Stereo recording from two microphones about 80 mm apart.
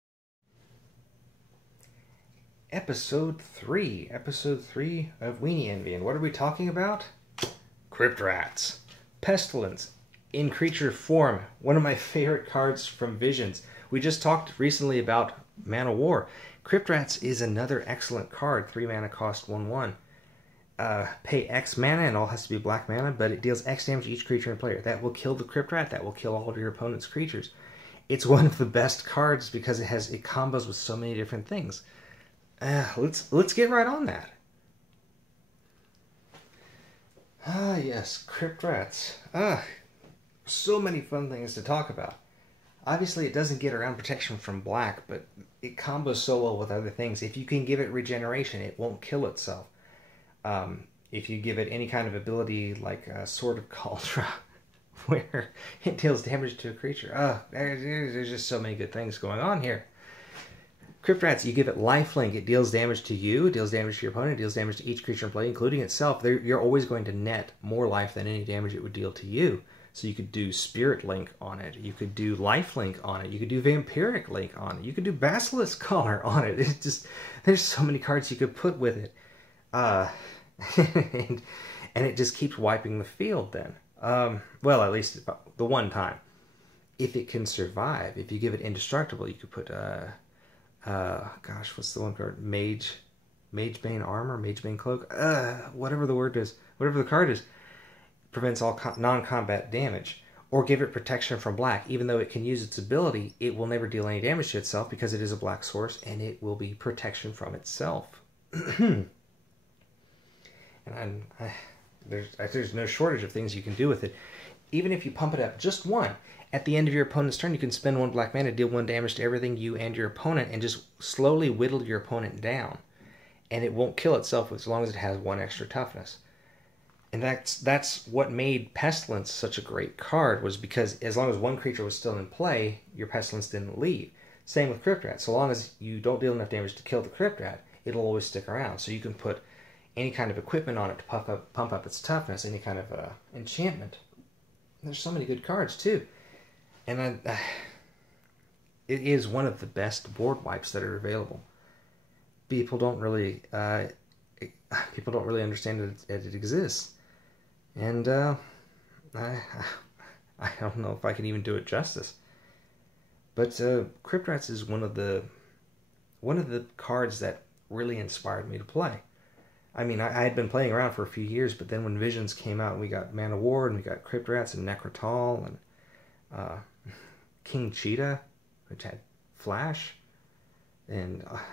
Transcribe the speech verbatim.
Episode three. Episode three of Weenie Envy. And what are we talking about? Crypt Rats. Pestilence. In creature form. One of my favorite cards from Visions. We just talked recently about Man-O-War. Crypt Rats is another excellent card. Three mana cost one one. Uh, pay X mana, and all has to be black mana, but it deals X damage to each creature and player. That will kill the Crypt Rat. That will kill all of your opponent's creatures. It's one of the best cards because it has it combos with so many different things. Uh, let's let's get right on that. Ah, yes, Crypt Rats. Ah, so many fun things to talk about. Obviously, it doesn't get around protection from black, but it combos so well with other things. If you can give it regeneration, it won't kill itself. Um, if you give it any kind of ability like uh, Sword of Kaldra, where it deals damage to a creature. Ah, there's just so many good things going on here. Crypt Rats, you give it lifelink, it deals damage to you, it deals damage to your opponent, it deals damage to each creature in play, including itself. They're, you're always going to net more life than any damage it would deal to you. So you could do Spirit Link on it, you could do Lifelink on it, you could do Vampiric Link on it, you could do Basilisk Collar on it. It's just, there's so many cards you could put with it. Uh, and, and it just keeps wiping the field then. Um, well, at least the one time. If it can survive, if you give it Indestructible, you could put... Uh, Uh, gosh, what's the one card? Mage, Magebane Armor, Magebane Cloak, uh, whatever the word is, whatever the card is, prevents all non-combat damage. Or give it protection from black. Even though it can use its ability, it will never deal any damage to itself because it is a black source, and it will be protection from itself. and I'm, I, there's, there's no shortage of things you can do with it. Even if you pump it up just one, at the end of your opponent's turn, you can spend one black mana, deal one damage to everything you and your opponent, and just slowly whittle your opponent down. And it won't kill itself as long as it has one extra toughness. And that's that's what made Pestilence such a great card, was because as long as one creature was still in play, your Pestilence didn't leave. Same with Crypt Rat. So long as you don't deal enough damage to kill the Crypt Rat, it'll always stick around. So you can put any kind of equipment on it to pump up, pump up its toughness, any kind of uh, enchantment. There's so many good cards, too. And I, uh, it is one of the best board wipes that are available. People don't really, uh, it, people don't really understand that it, it exists, and uh, I, I don't know if I can even do it justice. But uh, Crypt Rats is one of the, one of the cards that really inspired me to play. I mean, I, I had been playing around for a few years, but then when Visions came out, we got Man-O-War, and we got Crypt Rats and Nekrataal, and uh, King Cheetah, which had Flash, and uh,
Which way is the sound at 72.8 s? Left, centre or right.
Left.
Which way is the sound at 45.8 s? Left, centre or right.
Left.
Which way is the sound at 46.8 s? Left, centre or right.
Left.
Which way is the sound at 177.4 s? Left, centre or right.
Left.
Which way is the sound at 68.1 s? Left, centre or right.
Left.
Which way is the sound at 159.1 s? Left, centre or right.
Left.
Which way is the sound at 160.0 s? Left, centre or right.
Centre.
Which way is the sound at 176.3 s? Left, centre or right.
Left.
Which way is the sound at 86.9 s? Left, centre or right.
Left.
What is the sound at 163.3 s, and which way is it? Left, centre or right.
Speech, left.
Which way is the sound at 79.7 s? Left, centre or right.
Left.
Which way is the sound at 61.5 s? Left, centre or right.
Left.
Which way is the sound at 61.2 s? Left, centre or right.
Centre.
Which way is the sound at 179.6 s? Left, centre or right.
Left.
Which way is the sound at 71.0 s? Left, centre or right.
Left.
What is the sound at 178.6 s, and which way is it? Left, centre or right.
Speech, left.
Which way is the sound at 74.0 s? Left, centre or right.
Left.